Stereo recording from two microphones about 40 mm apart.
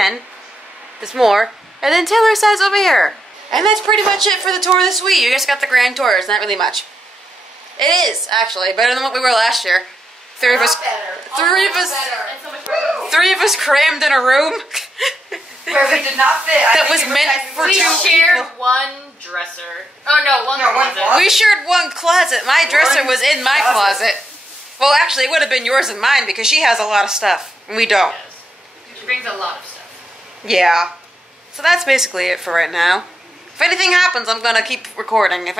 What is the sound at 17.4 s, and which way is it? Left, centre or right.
A woman's voice, centre.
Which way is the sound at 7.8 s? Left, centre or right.
Centre.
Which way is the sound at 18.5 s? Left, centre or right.
Centre.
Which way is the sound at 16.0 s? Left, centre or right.
Right.